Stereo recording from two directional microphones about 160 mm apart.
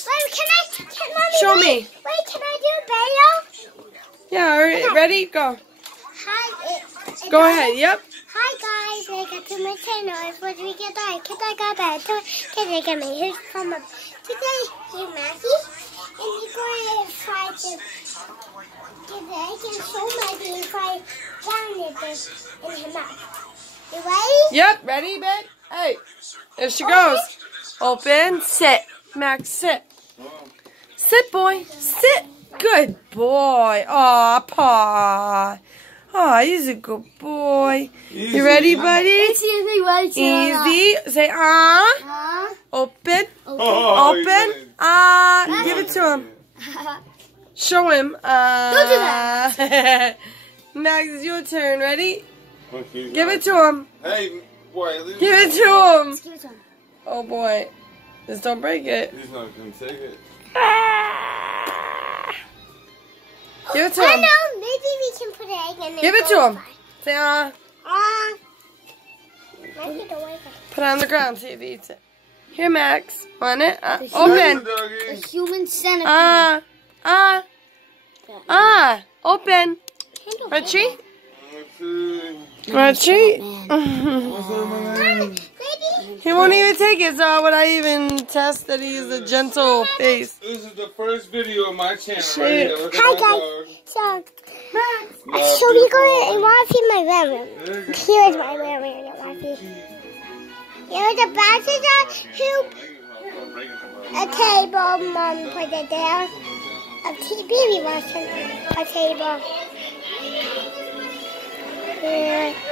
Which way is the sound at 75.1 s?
25° right (ahead or behind).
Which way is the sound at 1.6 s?
Centre (ahead or behind).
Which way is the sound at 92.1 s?
25° right (ahead or behind).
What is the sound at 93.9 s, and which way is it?
Child singing, 20° left (ahead or behind).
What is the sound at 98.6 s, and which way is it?
A child's voice, 45° left (ahead or behind).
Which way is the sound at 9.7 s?
10° left (ahead or behind).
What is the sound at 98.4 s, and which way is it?
A child's voice, 30° left (ahead or behind).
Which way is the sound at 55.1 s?
10° right (ahead or behind).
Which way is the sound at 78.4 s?
5° right (ahead or behind).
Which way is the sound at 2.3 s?
Centre (ahead or behind).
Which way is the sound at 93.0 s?
15° left (ahead or behind).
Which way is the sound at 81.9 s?
10° left (ahead or behind).